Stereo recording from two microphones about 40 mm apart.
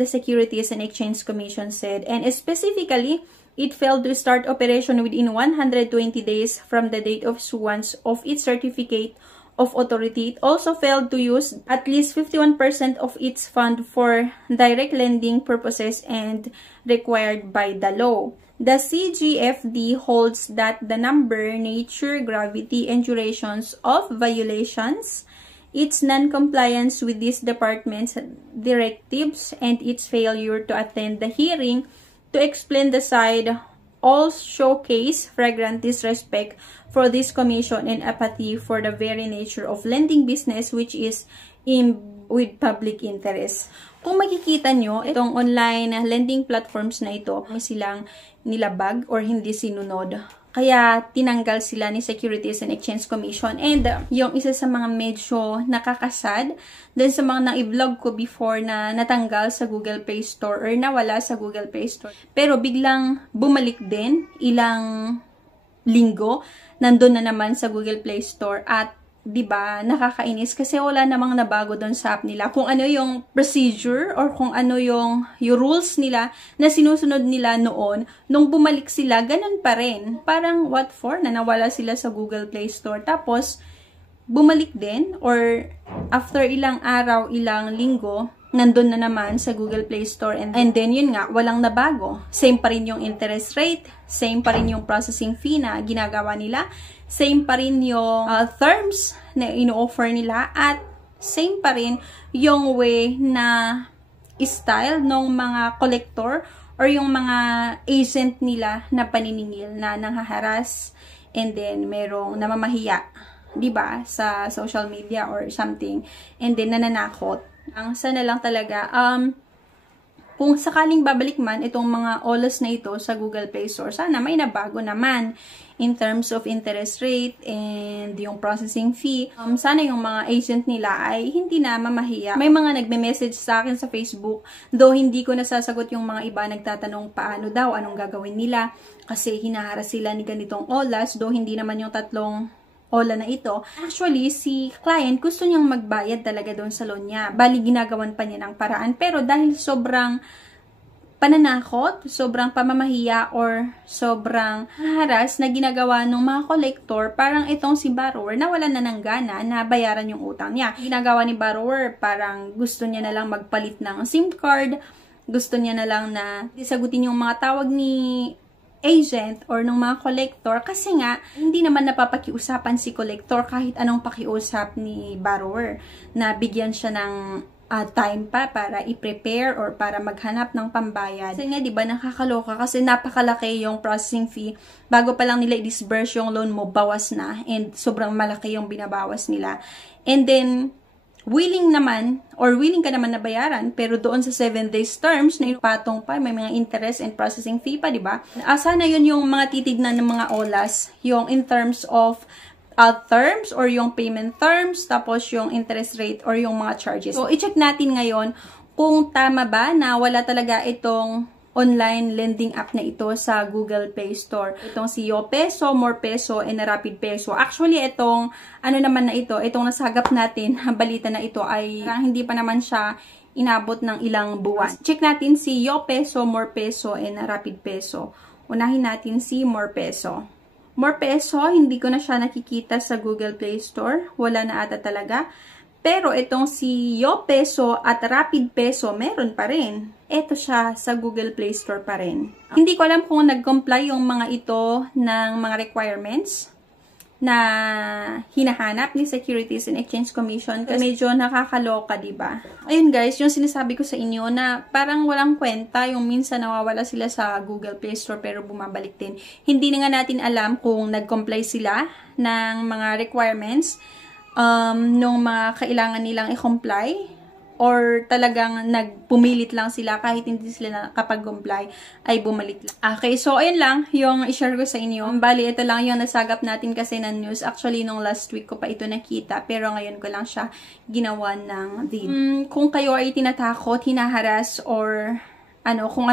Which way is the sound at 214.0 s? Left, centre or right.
Right.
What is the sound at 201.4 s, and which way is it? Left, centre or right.
A woman's voice, right.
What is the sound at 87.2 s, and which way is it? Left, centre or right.
Speech, right.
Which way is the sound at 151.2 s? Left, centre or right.
Right.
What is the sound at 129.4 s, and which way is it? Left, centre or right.
A woman's voice, right.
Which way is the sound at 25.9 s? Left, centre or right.
Right.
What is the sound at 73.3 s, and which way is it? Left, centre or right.
Speech, centre.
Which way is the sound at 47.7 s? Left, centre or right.
Centre.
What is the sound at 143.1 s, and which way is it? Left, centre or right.
A woman's voice, right.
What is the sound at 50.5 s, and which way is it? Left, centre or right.
Speech, right.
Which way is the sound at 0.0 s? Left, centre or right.
Right.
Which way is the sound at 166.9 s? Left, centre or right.
Right.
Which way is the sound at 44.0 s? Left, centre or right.
Right.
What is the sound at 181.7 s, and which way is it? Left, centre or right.
A woman's voice, centre.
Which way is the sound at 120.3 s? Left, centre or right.
Right.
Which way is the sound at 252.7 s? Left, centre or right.
Centre.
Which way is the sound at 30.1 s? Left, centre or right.
Right.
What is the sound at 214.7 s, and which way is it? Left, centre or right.
A woman's voice, right.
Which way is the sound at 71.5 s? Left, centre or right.
Right.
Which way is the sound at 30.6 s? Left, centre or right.
Right.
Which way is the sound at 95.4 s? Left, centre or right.
Right.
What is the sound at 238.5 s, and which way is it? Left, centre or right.
A woman's voice, right.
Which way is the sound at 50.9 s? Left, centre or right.
Centre.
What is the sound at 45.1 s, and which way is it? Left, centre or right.
A woman's voice, centre.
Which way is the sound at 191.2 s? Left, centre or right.
Centre.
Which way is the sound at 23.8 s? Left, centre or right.
Right.